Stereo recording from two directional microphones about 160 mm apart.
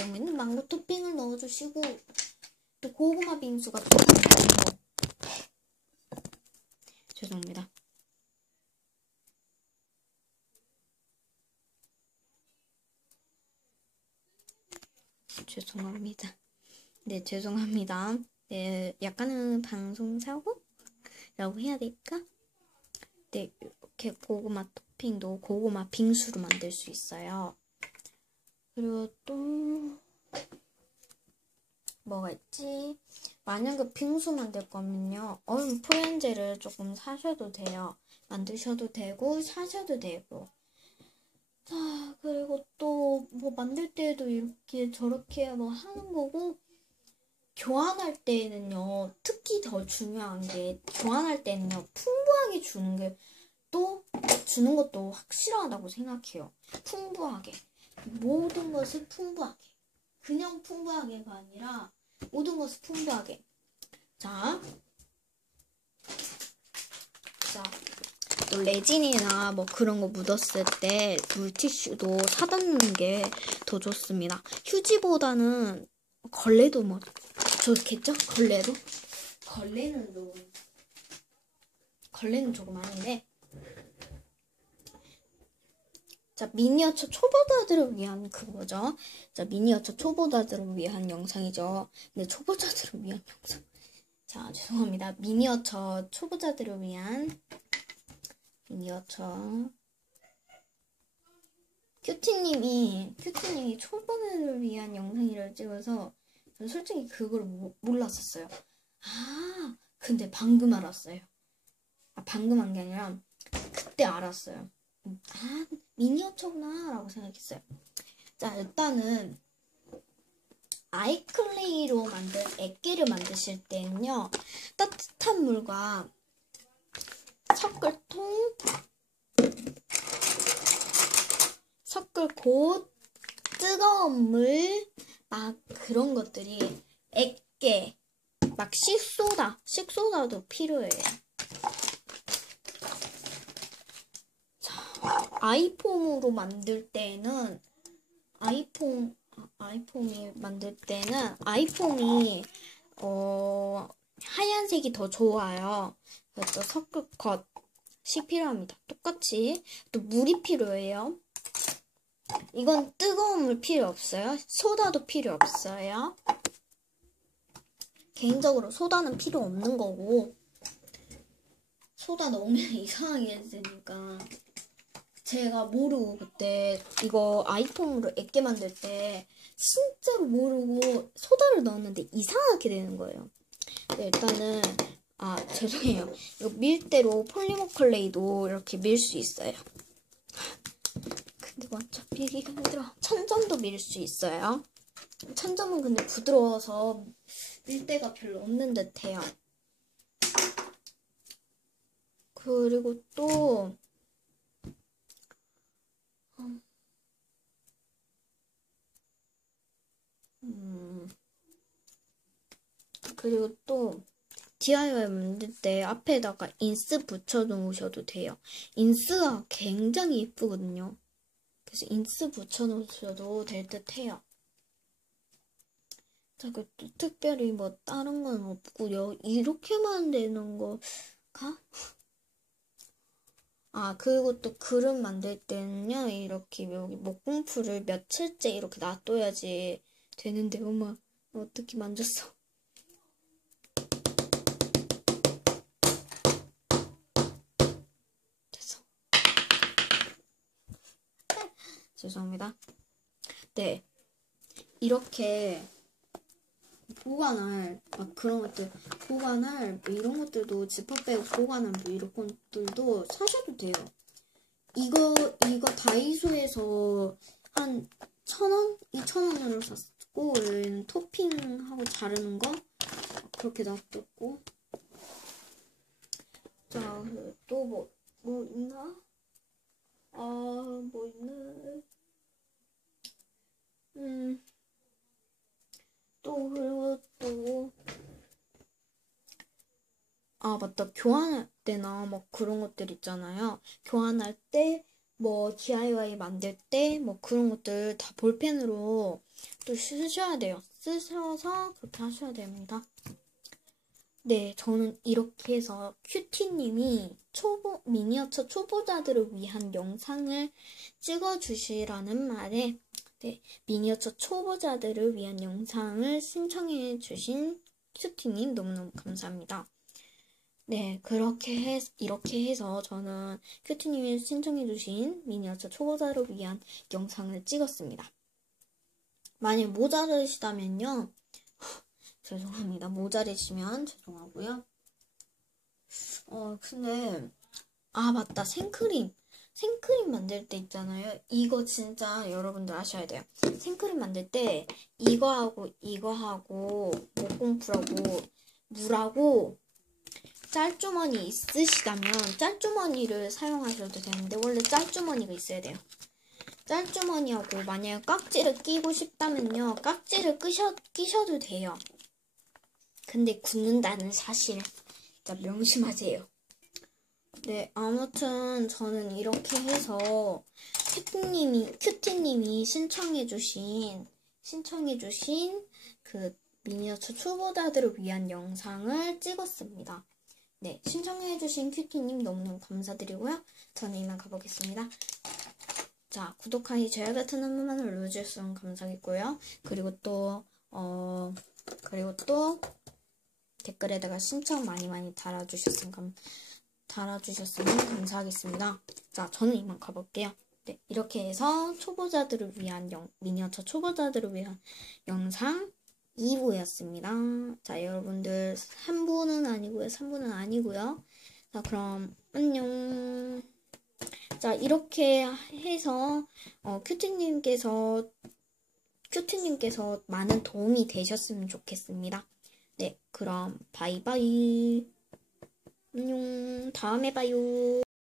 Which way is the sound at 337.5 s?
5° left (ahead or behind).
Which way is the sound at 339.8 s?
10° right (ahead or behind).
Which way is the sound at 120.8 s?
20° right (ahead or behind).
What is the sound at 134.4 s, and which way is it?
A child's voice, 5° left (ahead or behind).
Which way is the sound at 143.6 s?
70° right (ahead or behind).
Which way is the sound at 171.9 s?
45° right (ahead or behind).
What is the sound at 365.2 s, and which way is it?
A child's voice, 10° right (ahead or behind).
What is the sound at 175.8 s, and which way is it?
Speech, 40° right (ahead or behind).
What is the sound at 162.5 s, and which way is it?
Speech, 10° right (ahead or behind).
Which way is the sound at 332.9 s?
15° left (ahead or behind).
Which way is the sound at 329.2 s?
15° right (ahead or behind).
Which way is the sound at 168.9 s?
10° left (ahead or behind).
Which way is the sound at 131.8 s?
Centre (ahead or behind).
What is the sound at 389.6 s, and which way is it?
Speech, 30° left (ahead or behind).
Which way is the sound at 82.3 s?
25° right (ahead or behind).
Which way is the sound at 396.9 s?
25° left (ahead or behind).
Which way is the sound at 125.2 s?
20° right (ahead or behind).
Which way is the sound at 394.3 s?
20° left (ahead or behind).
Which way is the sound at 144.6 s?
5° right (ahead or behind).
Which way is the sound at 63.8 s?
30° right (ahead or behind).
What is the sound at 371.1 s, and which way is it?
A child's voice, 15° right (ahead or behind).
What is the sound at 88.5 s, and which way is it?
Speech, centre (ahead or behind).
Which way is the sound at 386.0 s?
10° left (ahead or behind).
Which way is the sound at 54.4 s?
15° left (ahead or behind).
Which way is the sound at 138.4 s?
Centre (ahead or behind).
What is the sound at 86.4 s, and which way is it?
Speech, 15° right (ahead or behind).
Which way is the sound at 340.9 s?
30° right (ahead or behind).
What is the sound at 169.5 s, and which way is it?
Speech, centre (ahead or behind).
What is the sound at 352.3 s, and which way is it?
Speech, 5° left (ahead or behind).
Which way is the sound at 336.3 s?
25° left (ahead or behind).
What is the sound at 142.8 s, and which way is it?
Typewriter, 70° right (ahead or behind).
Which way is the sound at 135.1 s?
5° right (ahead or behind).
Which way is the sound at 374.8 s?
15° right (ahead or behind).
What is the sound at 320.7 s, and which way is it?
Speech, 5° left (ahead or behind).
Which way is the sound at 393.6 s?
30° left (ahead or behind).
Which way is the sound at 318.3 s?
Centre (ahead or behind).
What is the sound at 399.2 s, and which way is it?
Speech, 5° left (ahead or behind).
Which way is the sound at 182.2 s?
10° right (ahead or behind).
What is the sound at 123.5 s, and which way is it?
A child's voice, centre (ahead or behind).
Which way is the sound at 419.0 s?
10° left (ahead or behind).